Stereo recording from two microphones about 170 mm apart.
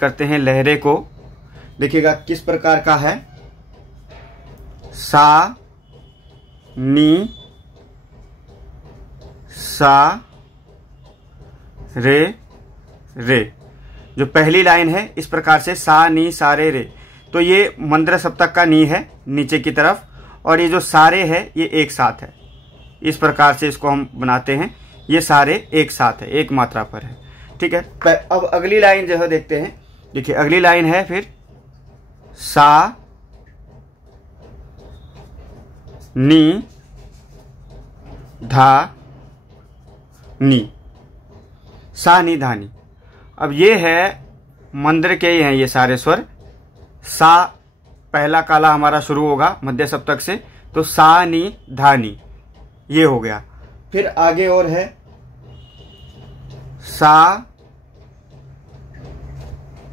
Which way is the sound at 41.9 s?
25° right (ahead or behind).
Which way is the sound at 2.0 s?
35° right (ahead or behind).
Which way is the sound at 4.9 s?
20° right (ahead or behind).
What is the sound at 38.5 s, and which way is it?
Speech, 5° right (ahead or behind).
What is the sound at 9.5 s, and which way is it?
Speech, 15° right (ahead or behind).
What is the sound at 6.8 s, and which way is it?
Speech, 20° right (ahead or behind).